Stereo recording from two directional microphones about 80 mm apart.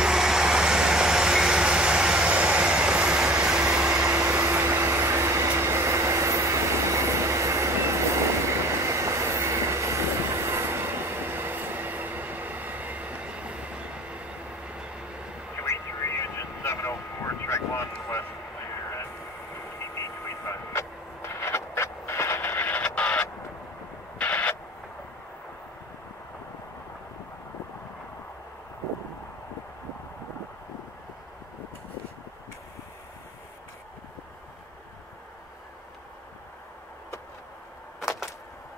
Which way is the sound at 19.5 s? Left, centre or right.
Left.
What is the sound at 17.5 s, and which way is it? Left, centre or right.
Vehicle, left.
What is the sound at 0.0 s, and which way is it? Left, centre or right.
Train, centre.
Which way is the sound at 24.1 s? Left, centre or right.
Centre.